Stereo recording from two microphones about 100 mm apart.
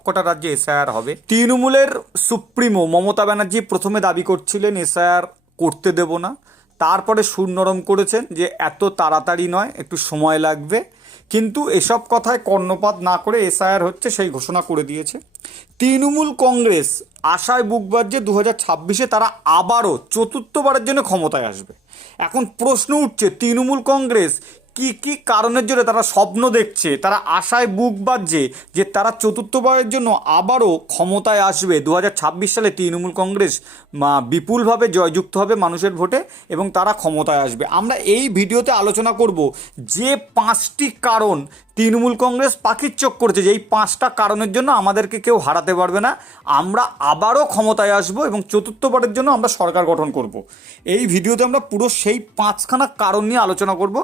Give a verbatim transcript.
কটা রাজ্যে এসআইআর হবে। তৃণমূলের সুপ্রিমো মমতা ব্যানার্জি প্রথমে দাবি করছিলেন এসআইআর করতে দেব না, তারপরে সুর নরম করেছেন যে এত তাড়াতাড়ি নয়, একটু সময় লাগবে, কিন্তু এসব কথায় কর্ণপাত না করে এসআইআর হচ্ছে সেই ঘোষণা করে দিয়েছে। তৃণমূল কংগ্রেস আশায় বুক বাজছে দু হাজার ছাব্বিশে তারা আবারও চতুর্থবারের জন্য ক্ষমতায় আসবে। এখন প্রশ্ন উঠছে তৃণমূল কংগ্রেস কি কি কারণের জন্য তারা স্বপ্ন দেখছে, তারা আশায় বুক বাজছে যে তারা চতুর্থবারের জন্য আবারও ক্ষমতায় আসবে। দু হাজার ছাব্বিশ সালে তৃণমূল কংগ্রেস বিপুলভাবে জয়যুক্ত হবে মানুষের ভোটে এবং তারা ক্ষমতায় আসবে। আমরা এই ভিডিওতে আলোচনা করব যে পাঁচটি কারণ তৃণমূল কংগ্রেস পাখির চোখ করেছে, যে এই পাঁচটা কারণের জন্য আমাদেরকে কেউ হারাতে পারবে না, আমরা আবারও ক্ষমতায় আসব এবং চতুর্থবারের জন্য আমরা সরকার গঠন করব। এই ভিডিওতে আমরা পুরো সেই পাঁচখানা কারণ নিয়ে আলোচনা করব।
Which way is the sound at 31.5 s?
30° right (ahead or behind).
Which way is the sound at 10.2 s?
35° right (ahead or behind).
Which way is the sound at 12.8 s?
30° right (ahead or behind).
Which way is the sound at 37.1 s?
70° right (ahead or behind).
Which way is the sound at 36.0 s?
30° right (ahead or behind).